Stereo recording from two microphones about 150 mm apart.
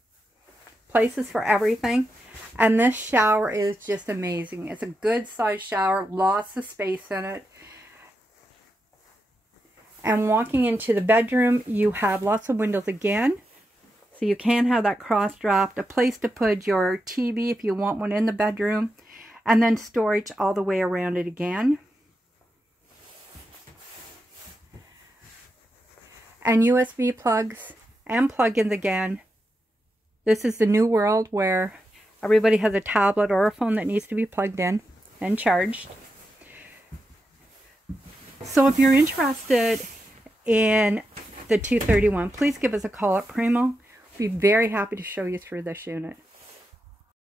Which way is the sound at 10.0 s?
15° right (ahead or behind).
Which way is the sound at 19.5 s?
20° right (ahead or behind).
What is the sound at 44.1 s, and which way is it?
Speech, 20° right (ahead or behind).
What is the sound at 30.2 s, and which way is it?
A woman's voice, centre (ahead or behind).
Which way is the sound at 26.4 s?
15° right (ahead or behind).